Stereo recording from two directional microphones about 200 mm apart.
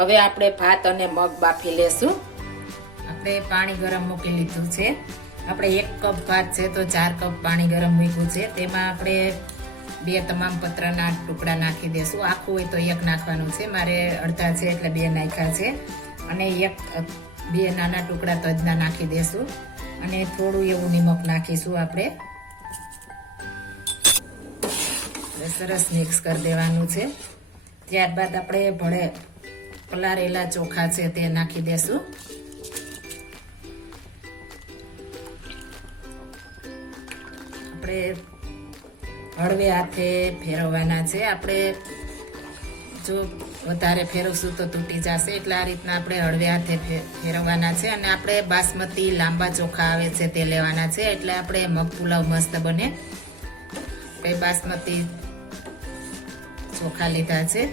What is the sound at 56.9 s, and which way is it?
A woman's voice, 65° right (ahead or behind).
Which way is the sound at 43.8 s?
60° right (ahead or behind).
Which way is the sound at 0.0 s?
40° right (ahead or behind).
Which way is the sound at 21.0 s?
55° right (ahead or behind).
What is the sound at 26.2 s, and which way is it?
A woman's voice, 65° right (ahead or behind).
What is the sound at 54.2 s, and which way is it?
A woman's voice, 60° right (ahead or behind).